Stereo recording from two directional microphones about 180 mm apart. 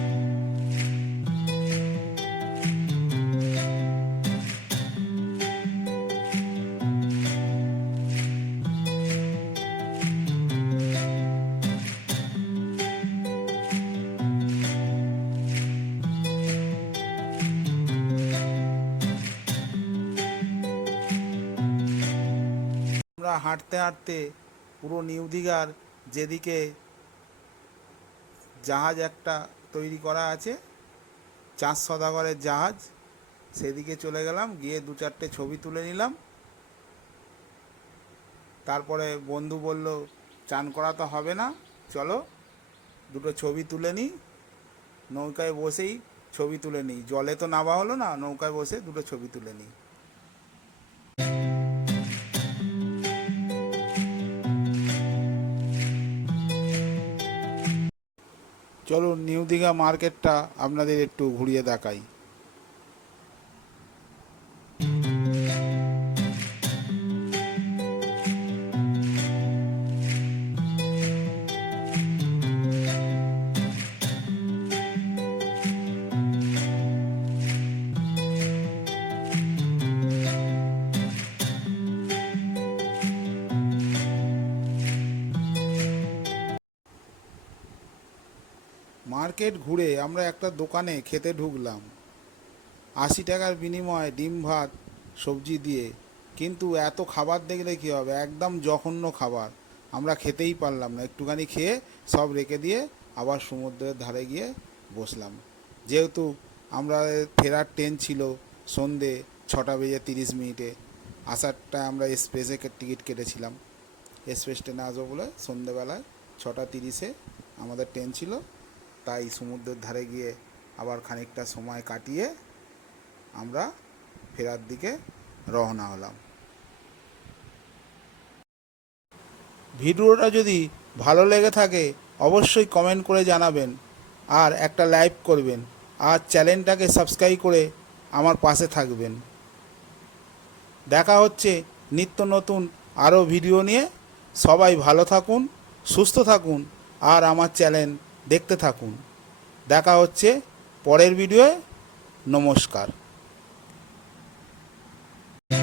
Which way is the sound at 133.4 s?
45° right (ahead or behind).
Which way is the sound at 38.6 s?
35° right (ahead or behind).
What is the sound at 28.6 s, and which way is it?
Speech, 35° right (ahead or behind).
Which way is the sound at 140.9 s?
45° right (ahead or behind).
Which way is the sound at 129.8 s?
45° right (ahead or behind).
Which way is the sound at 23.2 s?
40° right (ahead or behind).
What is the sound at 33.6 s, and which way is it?
Speech, 25° right (ahead or behind).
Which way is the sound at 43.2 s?
30° right (ahead or behind).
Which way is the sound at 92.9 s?
50° right (ahead or behind).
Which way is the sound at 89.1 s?
45° right (ahead or behind).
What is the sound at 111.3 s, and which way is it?
A man's voice, 45° right (ahead or behind).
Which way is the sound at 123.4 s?
35° right (ahead or behind).